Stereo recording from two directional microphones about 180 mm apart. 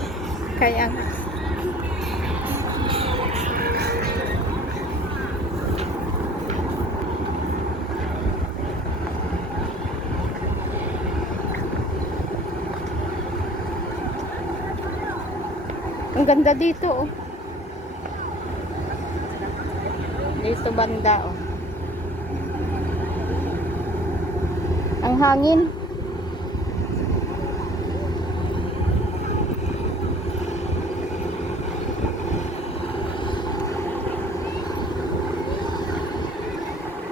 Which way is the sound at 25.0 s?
20° left (ahead or behind).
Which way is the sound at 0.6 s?
55° left (ahead or behind).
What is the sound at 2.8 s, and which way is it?
Vehicle, 30° right (ahead or behind).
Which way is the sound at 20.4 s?
35° left (ahead or behind).